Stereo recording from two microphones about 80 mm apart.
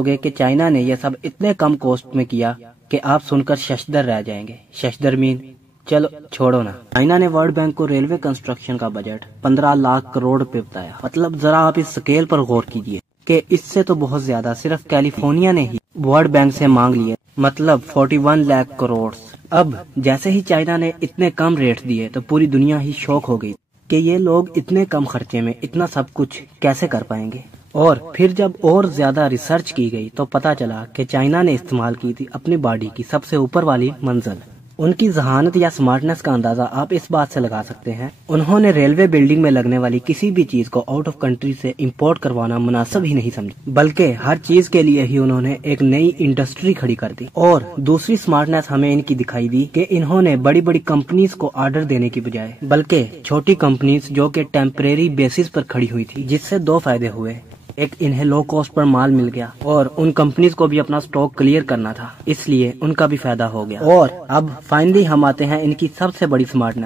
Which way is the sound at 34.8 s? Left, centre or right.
Right.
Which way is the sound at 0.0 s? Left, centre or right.
Right.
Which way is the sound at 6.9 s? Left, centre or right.
Right.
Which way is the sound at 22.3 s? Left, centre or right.
Centre.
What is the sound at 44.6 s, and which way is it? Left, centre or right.
Speech, right.